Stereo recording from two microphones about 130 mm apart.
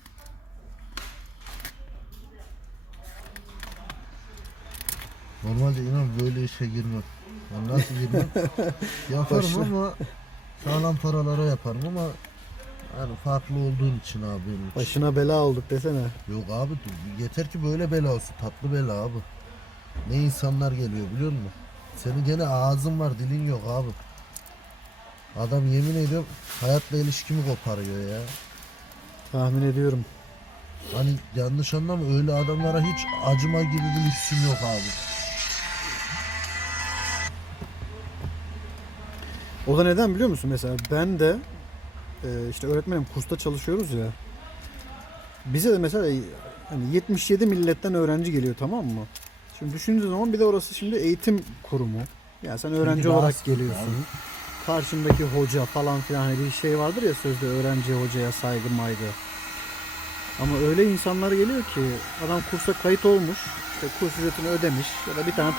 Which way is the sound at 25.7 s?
25° left (ahead or behind).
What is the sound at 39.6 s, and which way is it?
Speech, 25° left (ahead or behind).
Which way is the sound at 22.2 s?
30° left (ahead or behind).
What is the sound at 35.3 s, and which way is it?
Music, 15° right (ahead or behind).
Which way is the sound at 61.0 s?
15° left (ahead or behind).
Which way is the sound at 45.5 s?
25° left (ahead or behind).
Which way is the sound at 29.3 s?
35° left (ahead or behind).